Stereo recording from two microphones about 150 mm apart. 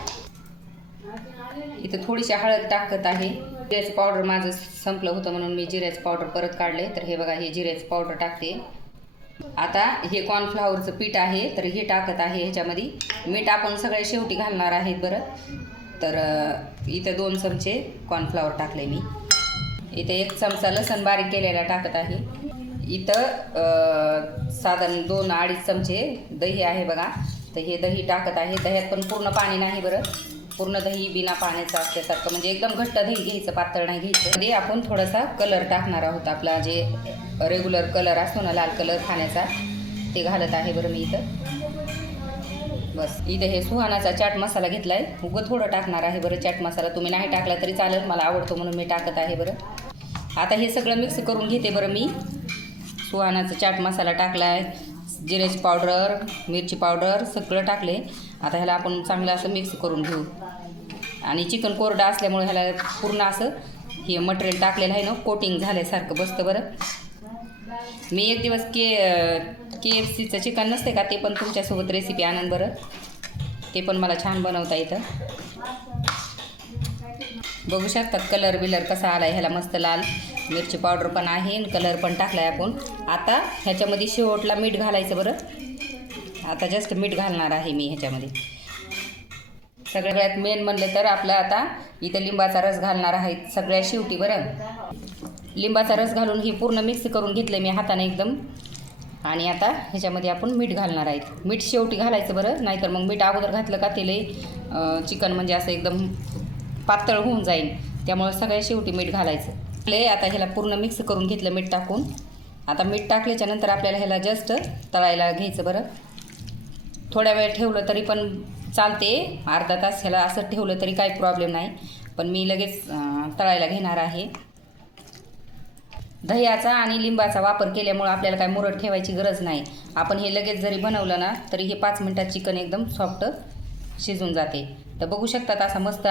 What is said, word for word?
इथं थोडीशी हळद टाकत आहे. जिऱ्याचं पावडर माझं संपलं होतं म्हणून मी जिऱ्याचं पावडर परत काढले. तर हे बघा, हे जिऱ्याचं पावडर टाकते. आता हे कॉर्नफ्लॉवरचं पीठ आहे तर हे टाकत आहे. ह्याच्यामध्ये मीठ आपण सगळे शेवटी घालणार आहेत बरं. तर इथं दोन चमचे कॉर्नफ्लॉवर टाकले मी. इथे एक चमचा लसण बारीक केलेला टाकत आहे. इथं साधारण दोन अडीच चमचे दही आहे बघा. तर हे दही टाकत आहे. दह्यात पण पूर्ण पाणी नाही बरं, पूर्ण दही बिना पाण्याचं असल्यासारखं, म्हणजे एकदम घट्ट दही घ्यायचं, पातळ नाही घ्यायचं. मध्ये आपण थोडासा कलर टाकणार आहोत. आपला जे रेग्युलर कलर असतो ना, लाल कलर खाण्याचा, ते घालत आहे बरं मी इथं. बस इथं हे सुहानाचा चाट मसाला घेतला आहे. उगं थोडं टाकणार आहे बरं चाट मसाला. तुम्ही नाही टाकला तरी चालेल, मला आवडतो म्हणून मी टाकत आहे बरं. आता हे सगळं मिक्स करून घेते बरं मी. सुहानाचा चाट मसाला टाकला आहे, जिऱ्याची पावडर, मिरची पावडर सगळं टाकले. आता ह्याला आपण चांगलं असं मिक्स करून घेऊ. आणि चिकन कोरडा असल्यामुळे ह्याला पूर्ण असं हे मटेरियल टाकलेलं आहे ना, कोटिंग झाल्यासारखं बसतं बरं. मी एक दिवस के के एफ सीचं चिकन नसते का, ते पण तुमच्यासोबत रेसिपी आणन बरं. ते पण मला छान बनवता येतं. बघू शकतात कलर बिलर कसा आला आहे ह्याला, मस्त लाल. मिरची पावडर पण आहे आणि कलर पण टाकला आहे आपण. आता ह्याच्यामध्ये शेवटला मीठ घालायचं बरं. आता जस्ट मीठ घालणार आहे मी ह्याच्यामध्ये. सगळ्यात मेन म्हणलं तर आपलं आता इथं लिंबाचा रस घालणार आहे सगळ्यात शेवटी बरं. लिंबाचा रस घालून हे पूर्ण मिक्स करून घेतले मी हाताने एकदम. आणि आता ह्याच्यामध्ये आपण मीठ घालणार आहेत. मीठ शेवटी घालायचं बरं, नाहीतर मग मीठ अगोदर घातलं का ते चिकन म्हणजे असं एकदम पातळ होऊन जाईल. त्यामुळे सगळ्यात शेवटी मीठ घालायचं. आता ह्याला पूर्ण मिक्स करून घेतलं मीठ टाकून. आता मीठ टाकल्याच्या नंतर आपल्याला ह्याला जस्ट तळायला घ्यायचं बरं. थोड्या वेळ ठेवलं तरी पण चालते, अर्धा तास ह्याला असं ठेवलं तरी काही प्रॉब्लेम नाही. पण मी लगेच तळायला घेणार आहे. दह्याचा आणि लिंबाचा वापर केल्यामुळं आपल्याला काय मुरत ठेवायची गरज नाही. आपण हे लगेच जरी बनवलं ना तरी हे पाच मिनटात चिकन एकदम सॉफ्ट शिजून जाते. तर बघू शकतात असा मस्त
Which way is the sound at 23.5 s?
25° right (ahead or behind).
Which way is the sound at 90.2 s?
35° right (ahead or behind).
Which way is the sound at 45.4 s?
35° right (ahead or behind).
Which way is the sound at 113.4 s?
40° right (ahead or behind).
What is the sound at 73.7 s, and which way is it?
A woman's voice, 35° right (ahead or behind).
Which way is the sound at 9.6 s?
35° right (ahead or behind).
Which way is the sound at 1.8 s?
30° right (ahead or behind).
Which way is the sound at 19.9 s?
35° right (ahead or behind).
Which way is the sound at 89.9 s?
45° right (ahead or behind).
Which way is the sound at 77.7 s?
35° right (ahead or behind).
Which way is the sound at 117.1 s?
40° right (ahead or behind).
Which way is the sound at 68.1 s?
35° right (ahead or behind).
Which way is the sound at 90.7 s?
30° right (ahead or behind).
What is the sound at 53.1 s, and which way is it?
Speech, 40° right (ahead or behind).